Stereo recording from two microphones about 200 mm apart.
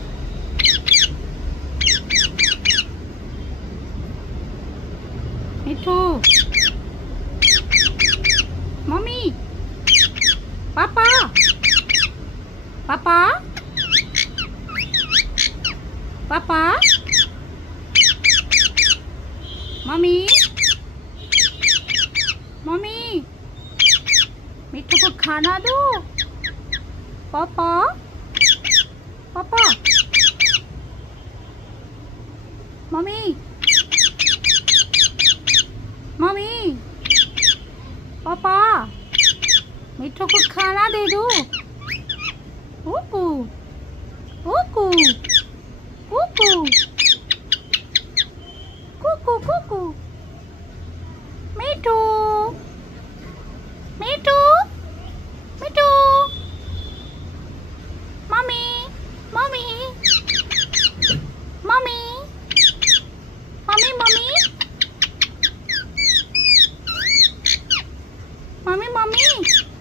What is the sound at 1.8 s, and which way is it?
Squawk, 10° right (ahead or behind).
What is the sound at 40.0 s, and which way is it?
Speech, 10° right (ahead or behind).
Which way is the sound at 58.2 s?
5° right (ahead or behind).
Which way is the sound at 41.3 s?
10° right (ahead or behind).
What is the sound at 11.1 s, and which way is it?
Squawk, 10° right (ahead or behind).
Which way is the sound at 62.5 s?
10° right (ahead or behind).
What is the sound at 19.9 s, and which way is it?
Squawk, centre (ahead or behind).